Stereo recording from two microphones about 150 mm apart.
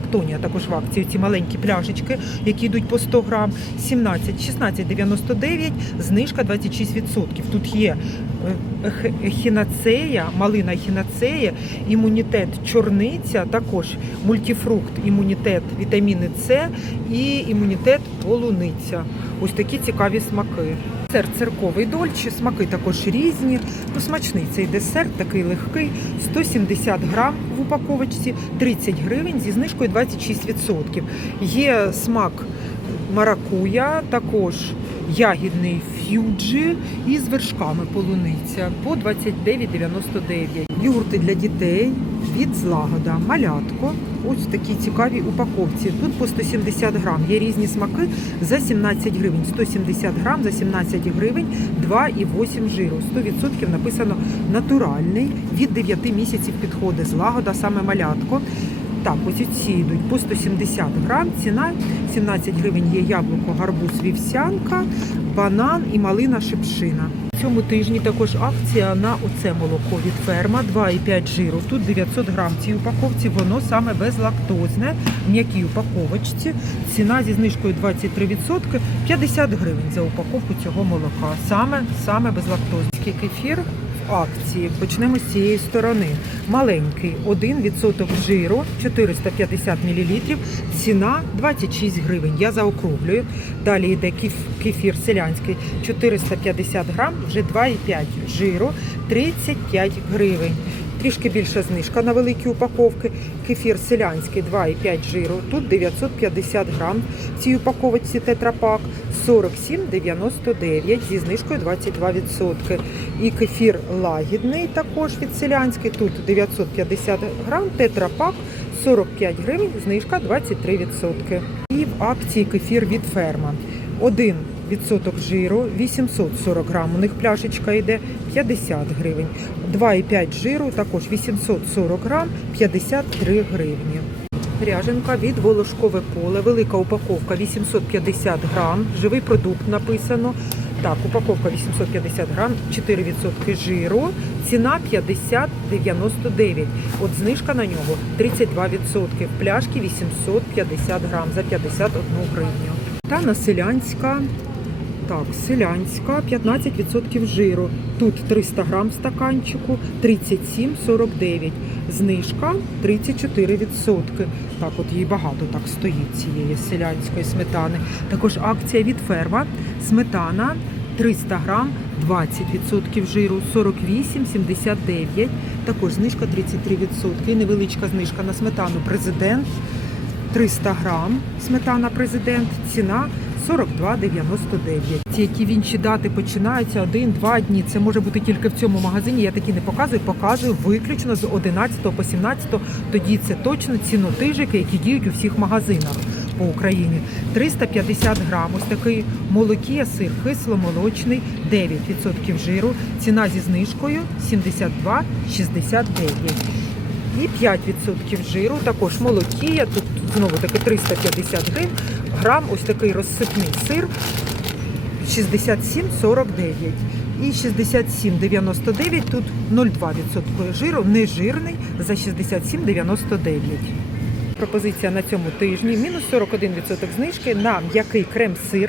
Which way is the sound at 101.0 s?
15° right (ahead or behind).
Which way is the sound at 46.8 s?
15° right (ahead or behind).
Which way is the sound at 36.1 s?
30° right (ahead or behind).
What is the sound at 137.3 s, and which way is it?
Speech, 15° right (ahead or behind).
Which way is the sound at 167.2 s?
Centre (ahead or behind).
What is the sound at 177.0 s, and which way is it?
Speech, 30° right (ahead or behind).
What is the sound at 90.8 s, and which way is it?
Speech, 5° left (ahead or behind).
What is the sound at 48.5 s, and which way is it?
Speech, 15° right (ahead or behind).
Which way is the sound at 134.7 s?
15° right (ahead or behind).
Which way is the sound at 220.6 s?
15° right (ahead or behind).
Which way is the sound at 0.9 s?
10° right (ahead or behind).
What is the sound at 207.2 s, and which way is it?
Speech, 15° right (ahead or behind).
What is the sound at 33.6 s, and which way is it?
Speech, 10° right (ahead or behind).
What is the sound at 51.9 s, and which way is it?
Speech, 10° right (ahead or behind).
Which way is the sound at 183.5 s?
10° right (ahead or behind).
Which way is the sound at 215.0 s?
20° right (ahead or behind).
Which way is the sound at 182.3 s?
15° right (ahead or behind).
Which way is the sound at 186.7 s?
35° right (ahead or behind).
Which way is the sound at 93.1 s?
10° right (ahead or behind).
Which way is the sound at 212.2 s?
10° right (ahead or behind).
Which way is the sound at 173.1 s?
10° right (ahead or behind).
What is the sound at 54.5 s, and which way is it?
Speech, 20° right (ahead or behind).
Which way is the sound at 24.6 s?
15° right (ahead or behind).